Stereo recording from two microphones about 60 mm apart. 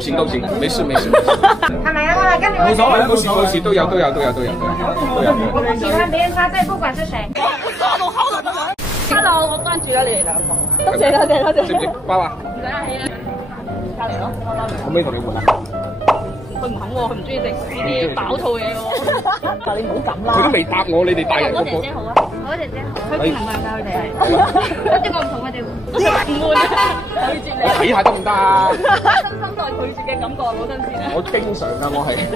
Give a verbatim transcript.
行都行，沒事沒事。係咪啊？我嚟跟你。冇所謂，冇事冇事，都有都有都有都有都有都有。我們喜歡別人插隊，不管是誰。我不做到好多人。Hello， 我關注咗你哋兩個。多謝多謝多謝。值唔值包啊？唔使客氣啊。隔離咯，我包你。可唔可以同你換啊？佢唔肯喎，佢唔中意食呢啲飽肚嘢喎。但你唔好咁啦。佢都未答我，你哋大人個個。我姐姐好啊，我姐姐好。佢邊能夠教佢哋啊？一啲我唔同佢哋換。唔換啊！拒絕你。睇下得唔得啊？真心待拒絕嘅感覺，老新鮮啊！我經常啊，我係。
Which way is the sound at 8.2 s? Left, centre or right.
Left.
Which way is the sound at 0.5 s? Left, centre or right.
Centre.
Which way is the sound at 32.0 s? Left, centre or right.
Left.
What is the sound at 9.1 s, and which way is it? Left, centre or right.
A woman's voice, right.